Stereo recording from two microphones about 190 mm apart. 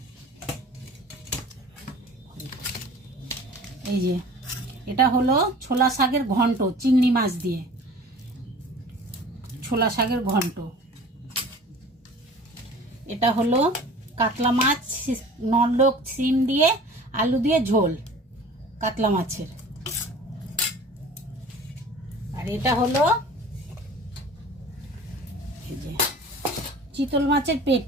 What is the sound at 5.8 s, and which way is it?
A woman's voice, 55° right (ahead or behind).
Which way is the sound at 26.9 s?
65° right (ahead or behind).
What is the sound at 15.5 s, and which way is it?
A woman's voice, 40° right (ahead or behind).